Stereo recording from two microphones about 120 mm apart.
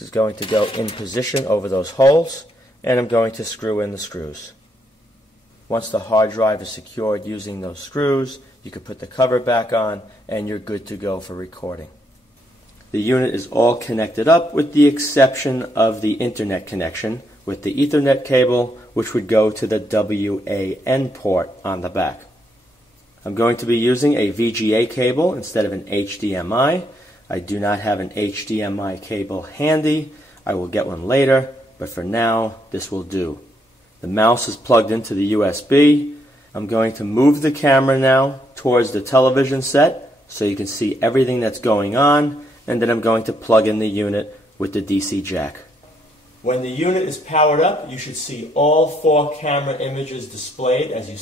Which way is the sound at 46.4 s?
70° left (ahead or behind).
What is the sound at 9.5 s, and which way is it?
Speech, 35° left (ahead or behind).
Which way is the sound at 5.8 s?
35° left (ahead or behind).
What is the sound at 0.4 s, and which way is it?
Speech, 45° left (ahead or behind).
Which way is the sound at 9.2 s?
25° left (ahead or behind).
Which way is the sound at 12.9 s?
25° left (ahead or behind).